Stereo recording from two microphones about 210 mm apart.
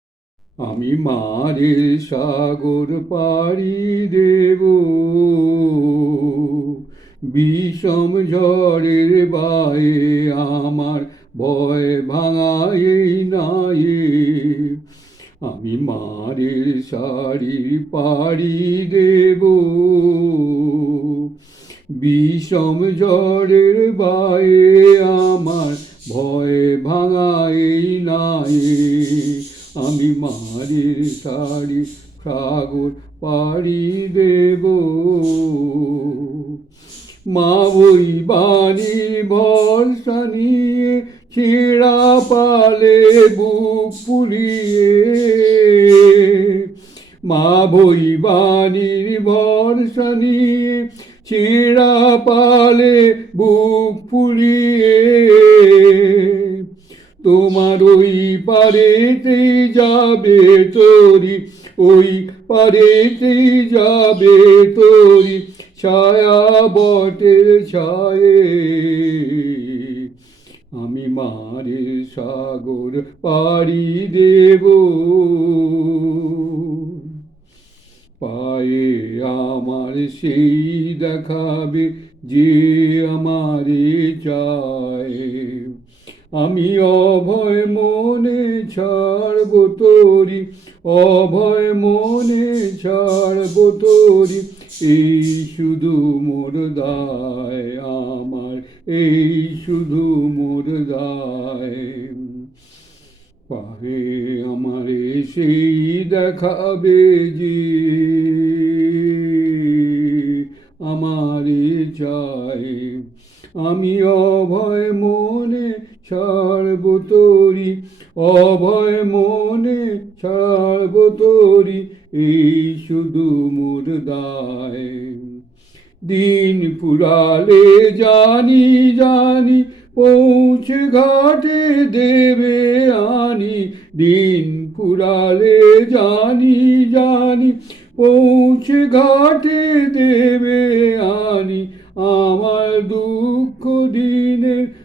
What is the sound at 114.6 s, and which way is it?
Mantra, 20° left (ahead or behind).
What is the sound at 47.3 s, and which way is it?
Mantra, 20° left (ahead or behind).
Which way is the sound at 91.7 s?
30° left (ahead or behind).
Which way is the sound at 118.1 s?
20° left (ahead or behind).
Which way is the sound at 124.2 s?
25° left (ahead or behind).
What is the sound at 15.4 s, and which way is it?
Mantra, 15° left (ahead or behind).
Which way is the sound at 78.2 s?
25° left (ahead or behind).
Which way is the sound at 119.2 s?
30° left (ahead or behind).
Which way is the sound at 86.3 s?
20° left (ahead or behind).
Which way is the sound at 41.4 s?
15° left (ahead or behind).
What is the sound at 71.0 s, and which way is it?
Mantra, 20° left (ahead or behind).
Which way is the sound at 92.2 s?
20° left (ahead or behind).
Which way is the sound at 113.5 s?
20° left (ahead or behind).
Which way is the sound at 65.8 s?
20° left (ahead or behind).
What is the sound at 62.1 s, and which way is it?
Mantra, 20° left (ahead or behind).